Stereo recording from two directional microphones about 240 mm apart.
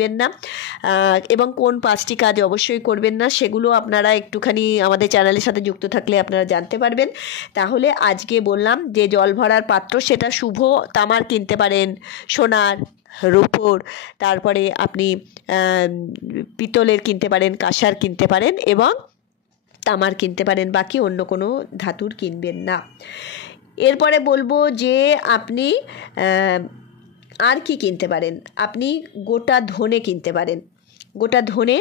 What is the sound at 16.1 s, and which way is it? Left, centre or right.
Speech, left.